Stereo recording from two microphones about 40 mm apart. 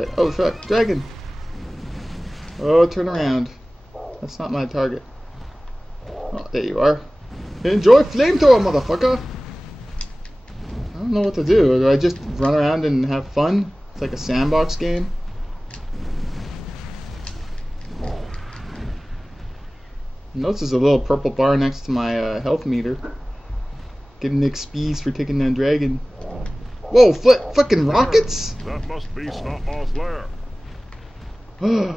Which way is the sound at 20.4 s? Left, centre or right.
Centre.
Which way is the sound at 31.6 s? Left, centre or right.
Centre.